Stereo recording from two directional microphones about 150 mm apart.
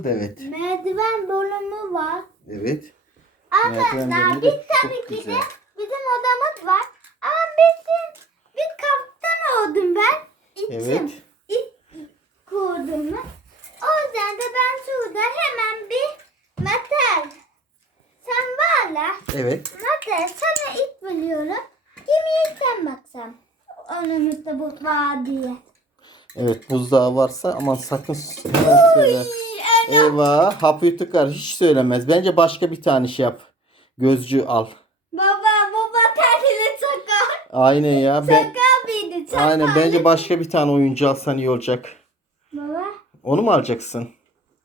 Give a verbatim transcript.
Evet. Merdiven bölümü var. Evet. Arkadaşlar biz tabii ki de bizim odamız var. Ama bizim bir kaptan oldum ben. İçim. Evet. İç kurdum. O yüzden de ben şurada hemen bir metal. Sen var ya. Evet. Metal sana ip veriyorum. Gemiye sen baksam. Önümüzde buz var diye. Evet, buzdağı varsa ama sakın hemen söyle. Eyvah, hapı yutuklar hiç söylemez. Bence başka bir tane şey yap. Gözcü al. Baba baba terliğine sakar. Aynen ya. Ben, sakar mıydı? Sakar. Aynen, bence başka bir tane oyuncu alsan iyi olacak. Baba. Onu mu alacaksın?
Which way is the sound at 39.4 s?
40° left (ahead or behind).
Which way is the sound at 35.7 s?
25° left (ahead or behind).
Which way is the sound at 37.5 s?
35° left (ahead or behind).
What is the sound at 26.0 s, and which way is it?
A child's voice, 30° left (ahead or behind).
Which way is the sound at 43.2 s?
50° left (ahead or behind).